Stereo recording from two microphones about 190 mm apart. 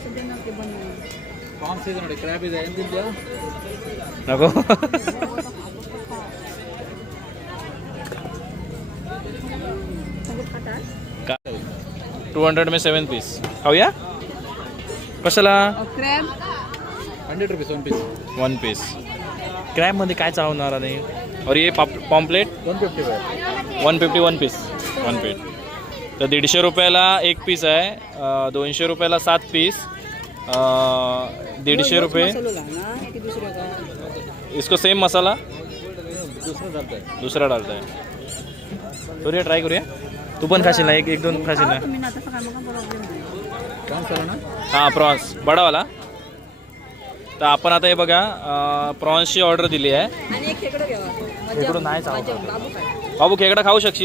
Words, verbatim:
France ಇದೆ ನೋಡಿ, crab ಇದೆ. ಏನು ತಿಂತೀಯಾ? ನಗೋ टू हंड्रेड में सेवन पीस. खाऊया कशाला? Crab hundred rupees one piece. One piece crab मध्ये काय चालवणार नाही. और ये pamphlet one fifty one fifty one piece one piece. तर दीडशे रुपयाला एक पीस आहे. दोनशे रुपयाला सात पीस. दीडशे रुपये. इसको सेम मसाला दूसरा डालता है दूसरा डालता है. करूया ट्राय करूया. तू पण खाशील ना? एक एक दोन खाशील ना? हां प्रॉन्स बडावाला. तर आपण आता हे बघा प्रॉन्सची ऑर्डर दिली आहे. खेकडं नाही चालू. बाबू खेकडा खाऊ शकशील.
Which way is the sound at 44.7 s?
10° right (ahead or behind).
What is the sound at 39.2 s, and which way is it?
Speech, 15° left (ahead or behind).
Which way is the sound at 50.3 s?
55° left (ahead or behind).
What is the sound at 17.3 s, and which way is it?
A man's voice, 55° right (ahead or behind).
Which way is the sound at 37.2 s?
5° left (ahead or behind).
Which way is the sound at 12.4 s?
5° right (ahead or behind).